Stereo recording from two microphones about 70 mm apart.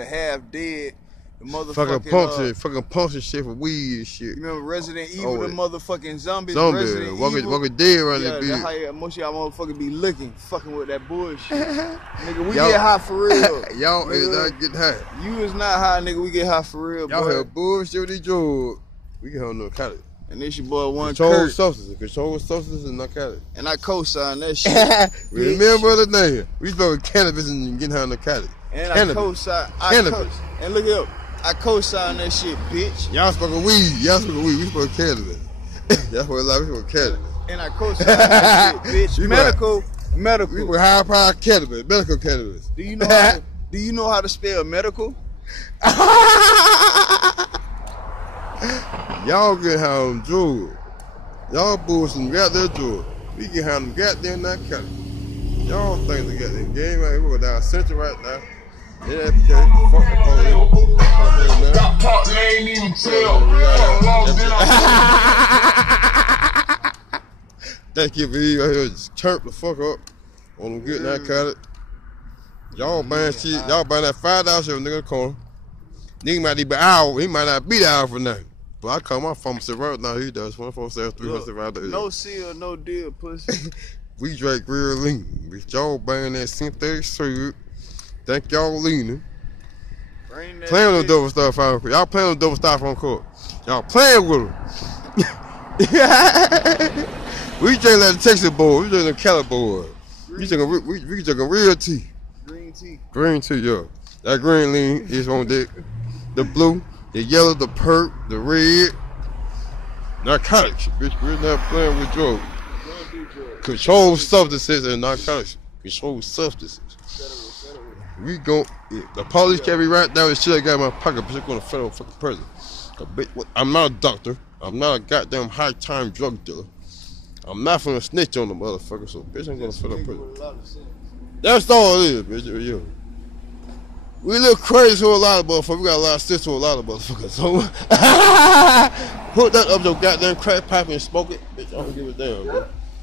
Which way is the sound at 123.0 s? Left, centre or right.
Left.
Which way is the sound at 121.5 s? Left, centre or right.
Left.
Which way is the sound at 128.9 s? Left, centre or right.
Left.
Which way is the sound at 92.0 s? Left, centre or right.
Left.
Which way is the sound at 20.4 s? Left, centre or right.
Centre.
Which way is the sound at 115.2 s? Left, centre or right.
Left.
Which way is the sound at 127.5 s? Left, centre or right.
Left.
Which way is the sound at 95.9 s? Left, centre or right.
Left.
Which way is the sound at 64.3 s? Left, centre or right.
Left.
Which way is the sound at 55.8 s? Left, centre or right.
Left.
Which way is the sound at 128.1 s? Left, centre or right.
Left.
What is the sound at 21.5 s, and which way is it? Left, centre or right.
Speech, left.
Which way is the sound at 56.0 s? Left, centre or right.
Left.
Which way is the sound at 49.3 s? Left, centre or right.
Left.